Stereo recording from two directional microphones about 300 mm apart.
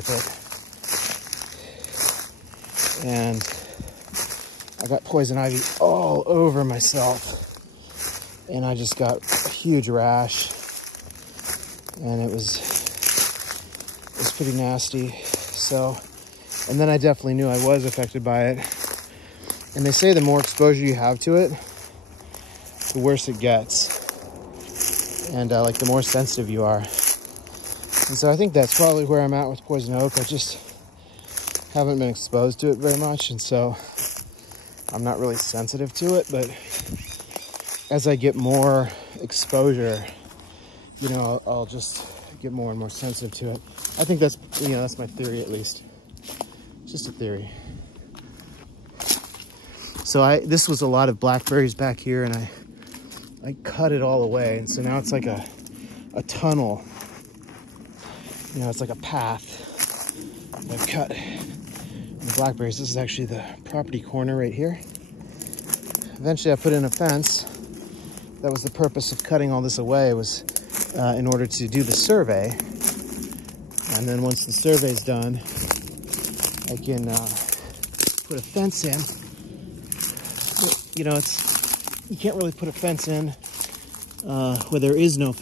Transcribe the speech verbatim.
it. And I got poison ivy all over myself. And I just got a huge rash. And it was, it was pretty nasty. So, and then I definitely knew I was affected by it. And they say the more exposure you have to it, the worse it gets. And uh, like the more sensitive you are. And so I think that's probably where I'm at with poison oak. I just haven't been exposed to it very much. And so I'm not really sensitive to it. But as I get more exposure, you know, I'll, I'll just get more and more sensitive to it. I think that's, you know, that's my theory at least. It's just a theory. So I, this was a lot of blackberries back here, and I, I cut it all away. And so now it's like a, a tunnel. You know, it's like a path that I've cut the blackberries. This is actually the property corner right here. Eventually I put in a fence. That was the purpose of cutting all this away, was uh, in order to do the survey. And then once the survey's done, I can uh, put a fence in. You know, it's, you can't really put a fence in uh, where there is no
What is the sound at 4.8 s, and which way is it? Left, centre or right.
Speech, centre.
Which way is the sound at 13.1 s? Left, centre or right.
Left.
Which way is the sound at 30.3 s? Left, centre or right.
Centre.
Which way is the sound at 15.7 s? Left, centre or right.
Centre.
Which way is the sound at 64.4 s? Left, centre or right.
Centre.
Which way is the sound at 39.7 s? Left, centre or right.
Right.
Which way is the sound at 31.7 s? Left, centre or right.
Centre.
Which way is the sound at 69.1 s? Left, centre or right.
Centre.